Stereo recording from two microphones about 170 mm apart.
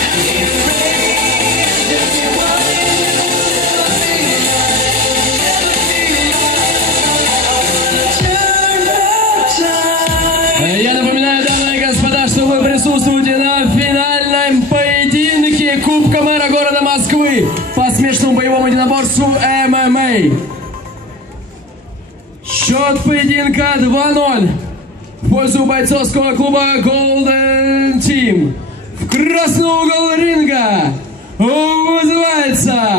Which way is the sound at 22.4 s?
60° right (ahead or behind).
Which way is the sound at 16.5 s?
50° right (ahead or behind).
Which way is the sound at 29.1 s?
55° right (ahead or behind).